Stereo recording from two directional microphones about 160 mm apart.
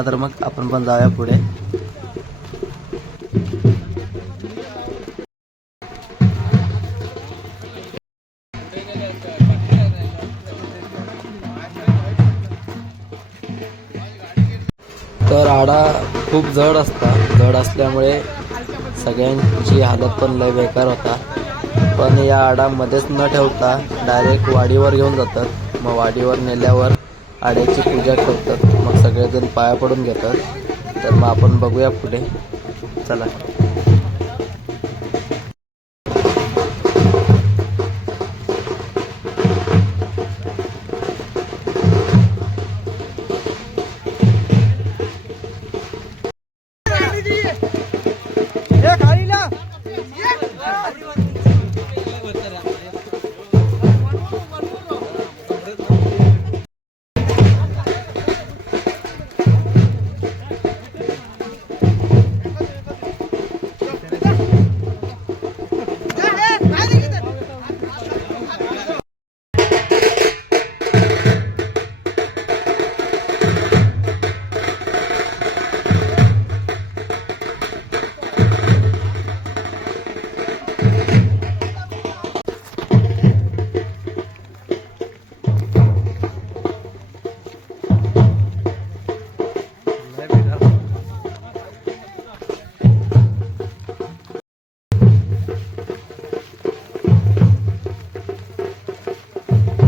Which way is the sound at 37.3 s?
25° right (ahead or behind).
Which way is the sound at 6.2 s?
20° left (ahead or behind).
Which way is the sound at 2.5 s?
25° left (ahead or behind).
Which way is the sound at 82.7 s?
45° left (ahead or behind).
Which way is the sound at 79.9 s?
90° right.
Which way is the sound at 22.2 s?
25° right (ahead or behind).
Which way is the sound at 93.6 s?
5° left (ahead or behind).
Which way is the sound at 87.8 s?
35° left (ahead or behind).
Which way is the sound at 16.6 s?
35° right (ahead or behind).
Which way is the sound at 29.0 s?
25° right (ahead or behind).